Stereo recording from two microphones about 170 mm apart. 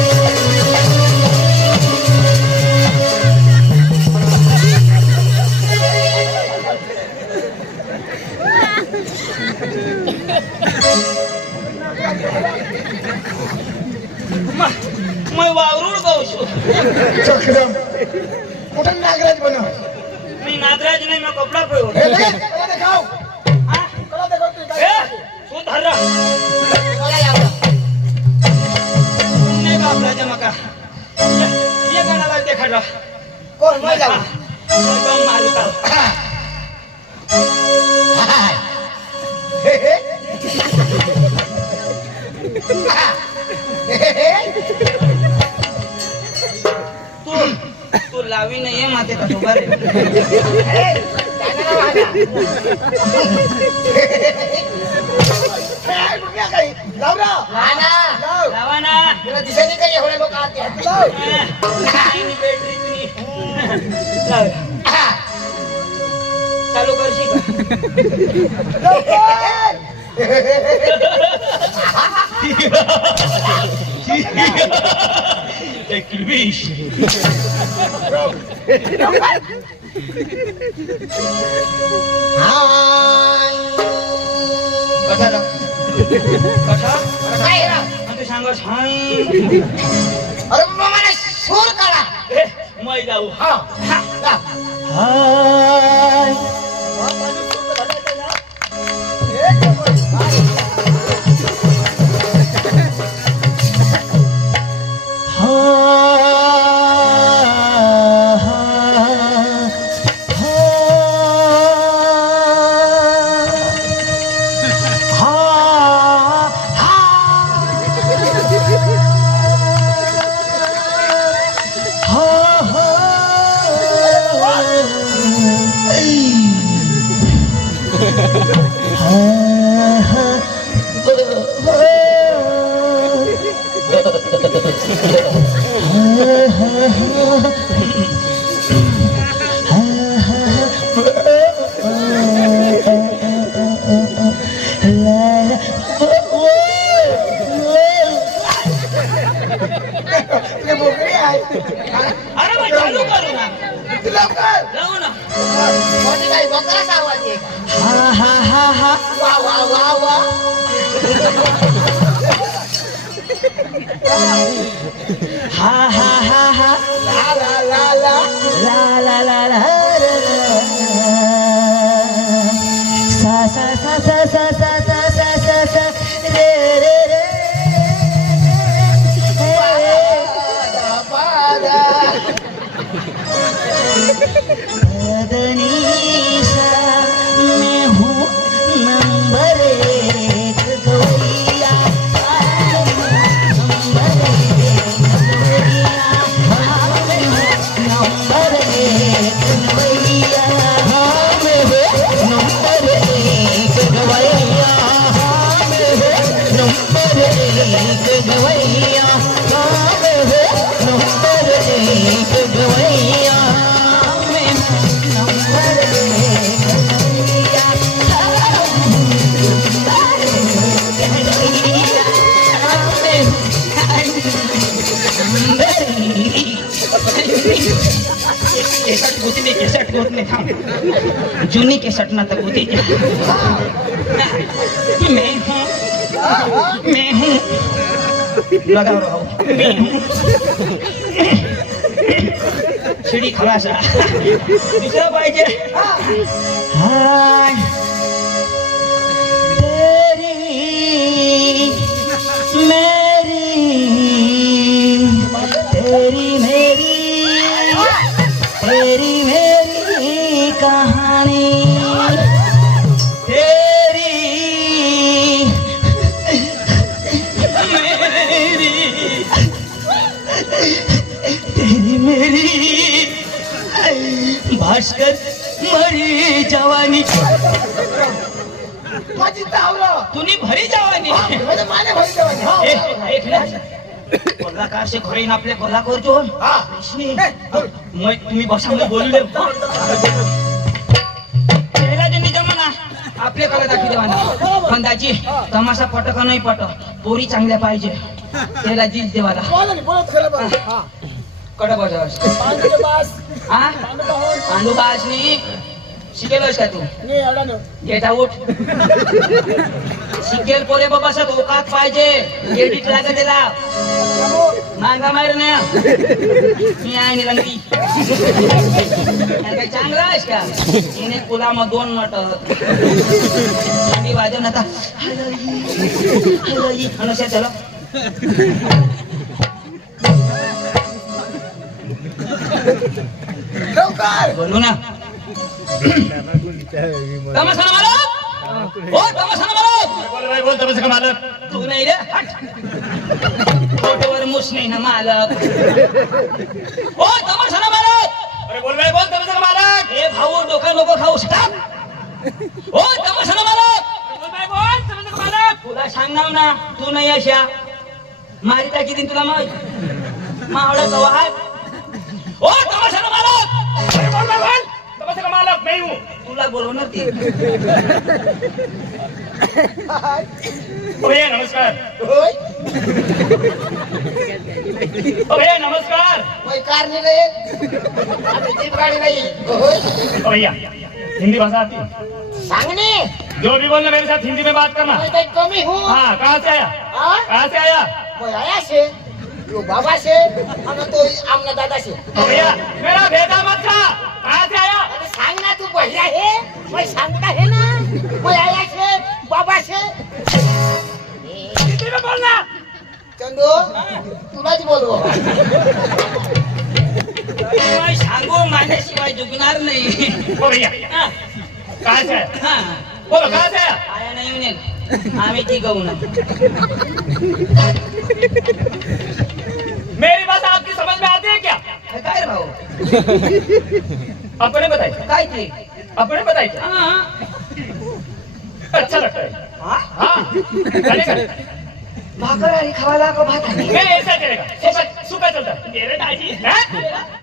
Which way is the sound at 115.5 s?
45° right (ahead or behind).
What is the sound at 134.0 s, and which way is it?
Music, 35° left (ahead or behind).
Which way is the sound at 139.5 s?
40° right (ahead or behind).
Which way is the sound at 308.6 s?
55° right (ahead or behind).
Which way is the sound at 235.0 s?
45° right (ahead or behind).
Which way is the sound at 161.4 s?
45° right (ahead or behind).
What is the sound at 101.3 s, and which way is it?
Music, 45° right (ahead or behind).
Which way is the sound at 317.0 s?
30° left (ahead or behind).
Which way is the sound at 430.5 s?
80° right.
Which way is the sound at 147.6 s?
30° left (ahead or behind).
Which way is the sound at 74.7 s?
45° right (ahead or behind).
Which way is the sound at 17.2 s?
45° right (ahead or behind).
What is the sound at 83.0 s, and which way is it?
Speech, 40° right (ahead or behind).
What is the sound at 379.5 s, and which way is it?
Speech, 70° right (ahead or behind).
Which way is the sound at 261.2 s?
35° left (ahead or behind).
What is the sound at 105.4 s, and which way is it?
Music, 40° right (ahead or behind).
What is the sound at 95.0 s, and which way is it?
Music, 45° right (ahead or behind).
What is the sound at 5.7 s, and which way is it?
Music, 45° right (ahead or behind).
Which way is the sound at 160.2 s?
35° left (ahead or behind).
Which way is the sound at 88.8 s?
30° left (ahead or behind).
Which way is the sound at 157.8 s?
45° right (ahead or behind).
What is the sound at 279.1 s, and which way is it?
A woman's voice, 45° right (ahead or behind).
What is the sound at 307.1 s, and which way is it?
A man's voice, 35° right (ahead or behind).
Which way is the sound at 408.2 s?
45° right (ahead or behind).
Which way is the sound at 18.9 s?
45° right (ahead or behind).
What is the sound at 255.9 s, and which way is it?
Music, 35° left (ahead or behind).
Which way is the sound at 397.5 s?
10° right (ahead or behind).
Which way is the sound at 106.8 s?
40° right (ahead or behind).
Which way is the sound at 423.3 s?
70° right (ahead or behind).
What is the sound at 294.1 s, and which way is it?
Speech, 35° right (ahead or behind).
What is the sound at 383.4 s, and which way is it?
Speech, 30° left (ahead or behind).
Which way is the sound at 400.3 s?
30° left (ahead or behind).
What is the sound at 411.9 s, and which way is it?
A man's voice, 30° left (ahead or behind).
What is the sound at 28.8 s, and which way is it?
Music, 40° right (ahead or behind).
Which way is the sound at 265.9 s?
45° right (ahead or behind).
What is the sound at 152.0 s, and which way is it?
Chatter, 45° right (ahead or behind).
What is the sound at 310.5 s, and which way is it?
A man's voice, 30° left (ahead or behind).